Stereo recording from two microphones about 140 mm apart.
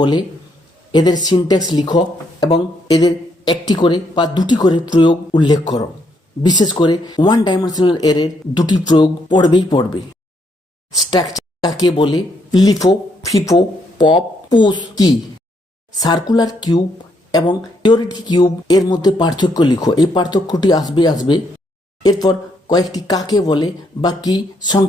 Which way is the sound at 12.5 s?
30° left (ahead or behind).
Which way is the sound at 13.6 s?
35° left (ahead or behind).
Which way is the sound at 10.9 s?
25° left (ahead or behind).